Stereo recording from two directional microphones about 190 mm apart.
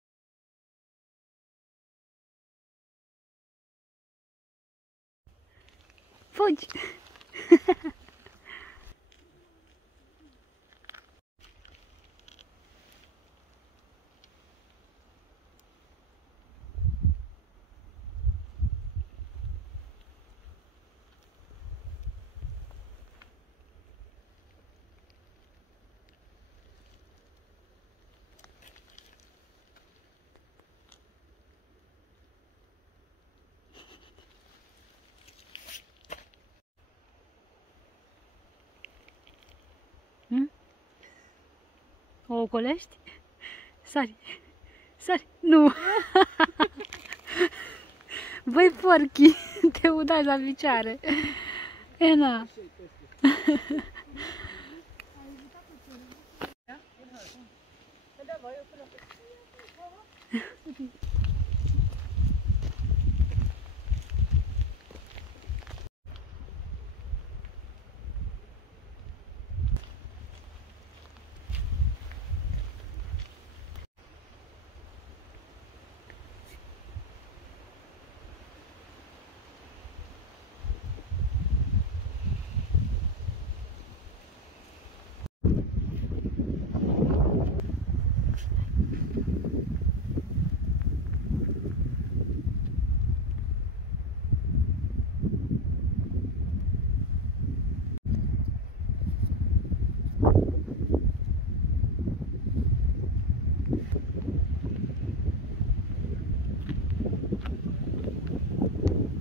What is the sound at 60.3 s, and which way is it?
Speech, 10° left (ahead or behind).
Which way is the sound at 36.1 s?
35° left (ahead or behind).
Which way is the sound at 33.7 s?
25° left (ahead or behind).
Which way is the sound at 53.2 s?
25° left (ahead or behind).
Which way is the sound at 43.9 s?
10° left (ahead or behind).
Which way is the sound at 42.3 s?
5° left (ahead or behind).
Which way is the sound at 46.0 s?
10° left (ahead or behind).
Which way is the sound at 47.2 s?
10° left (ahead or behind).